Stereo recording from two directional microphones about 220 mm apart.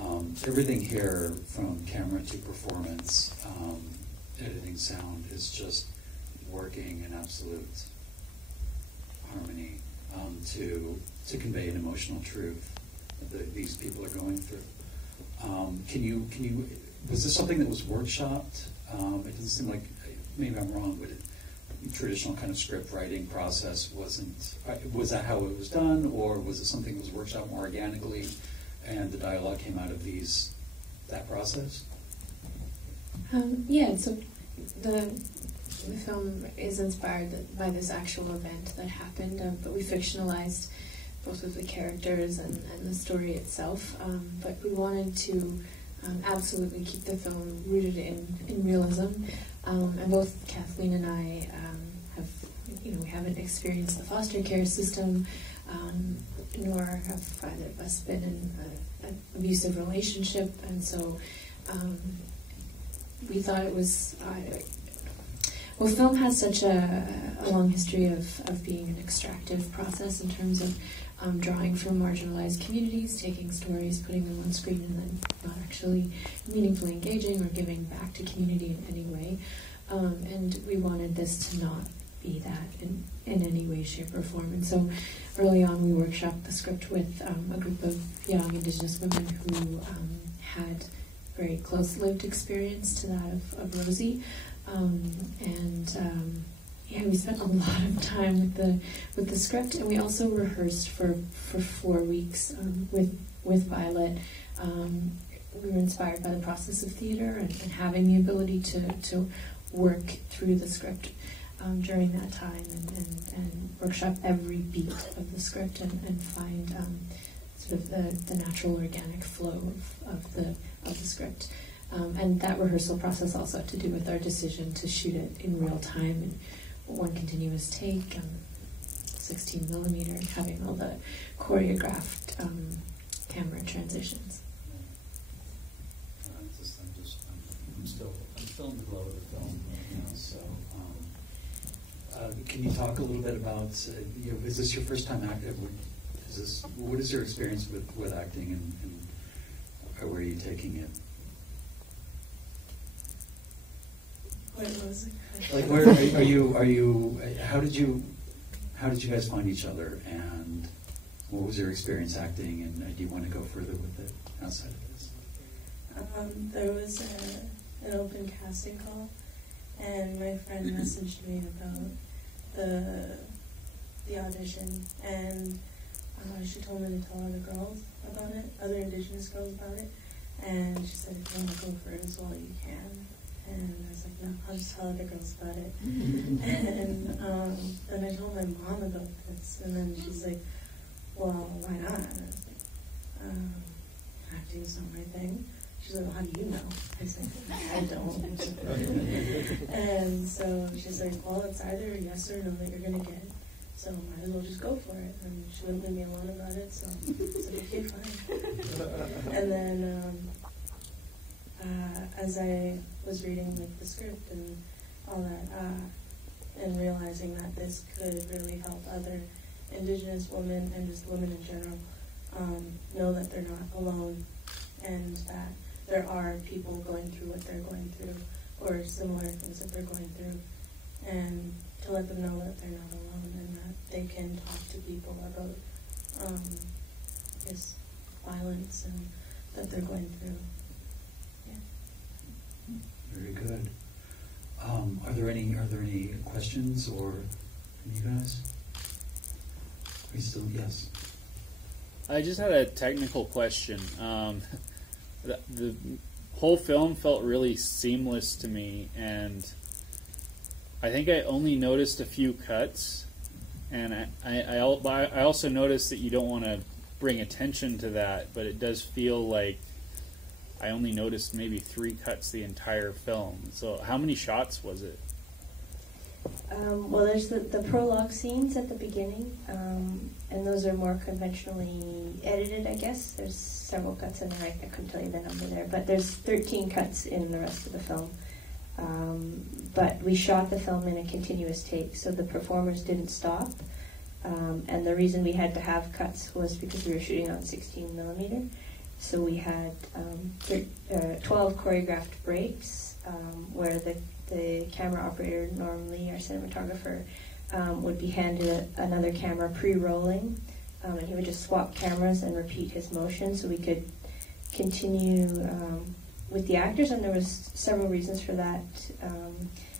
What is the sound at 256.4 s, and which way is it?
Speech, 20° left (ahead or behind).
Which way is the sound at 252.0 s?
20° left (ahead or behind).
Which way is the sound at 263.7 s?
20° left (ahead or behind).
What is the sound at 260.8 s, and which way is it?
Speech, 20° left (ahead or behind).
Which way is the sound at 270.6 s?
20° left (ahead or behind).